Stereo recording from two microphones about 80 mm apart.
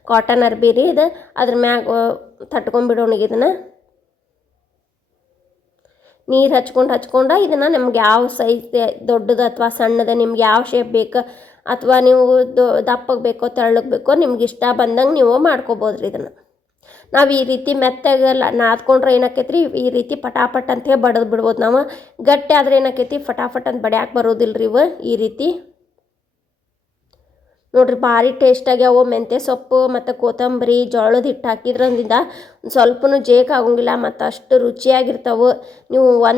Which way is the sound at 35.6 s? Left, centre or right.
Right.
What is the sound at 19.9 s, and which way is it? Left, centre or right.
A woman's voice, left.